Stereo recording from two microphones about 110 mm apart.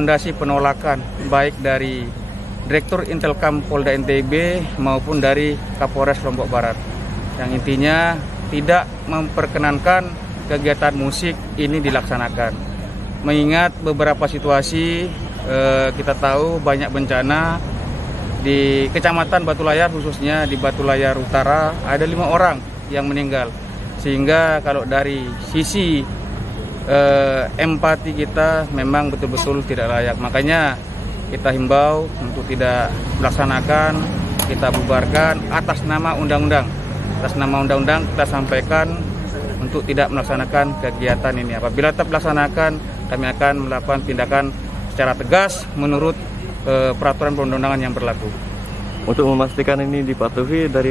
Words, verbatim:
Fondasi penolakan baik dari Direktur Intelkam Polda N T B maupun dari Kapolres Lombok Barat, yang intinya tidak memperkenankan kegiatan musik ini dilaksanakan. Mengingat beberapa situasi eh, kita tahu banyak bencana di Kecamatan Batu Layar, khususnya di Batu Layar Utara ada lima orang yang meninggal, sehingga kalau dari sisi eh, empati kita memang betul-betul tidak layak. Makanya kita himbau untuk tidak melaksanakan, kita bubarkan atas nama undang-undang. Atas nama undang-undang kita sampaikan untuk tidak melaksanakan kegiatan ini. Apabila tetap melaksanakan, kami akan melakukan tindakan secara tegas menurut eh, peraturan perundang-undangan yang berlaku. Untuk memastikan ini dipatuhi dari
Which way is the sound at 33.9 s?
25° right (ahead or behind).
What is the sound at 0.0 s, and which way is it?
Speech, centre (ahead or behind).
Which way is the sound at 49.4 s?
5° left (ahead or behind).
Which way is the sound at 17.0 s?
5° right (ahead or behind).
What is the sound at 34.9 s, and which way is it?
A man's voice, 5° right (ahead or behind).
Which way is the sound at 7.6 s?
Centre (ahead or behind).